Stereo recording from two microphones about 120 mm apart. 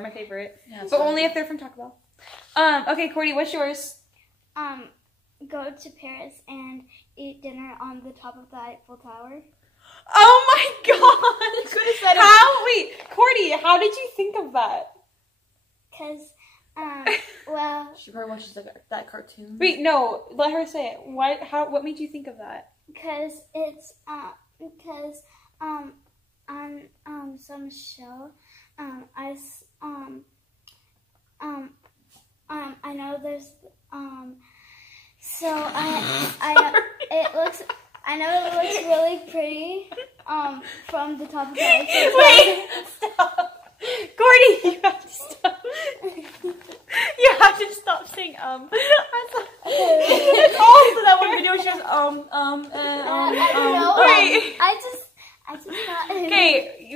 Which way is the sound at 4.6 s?
25° right (ahead or behind).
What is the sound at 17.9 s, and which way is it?
Speech, 30° left (ahead or behind).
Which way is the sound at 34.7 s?
20° right (ahead or behind).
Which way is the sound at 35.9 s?
35° left (ahead or behind).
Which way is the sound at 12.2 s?
5° left (ahead or behind).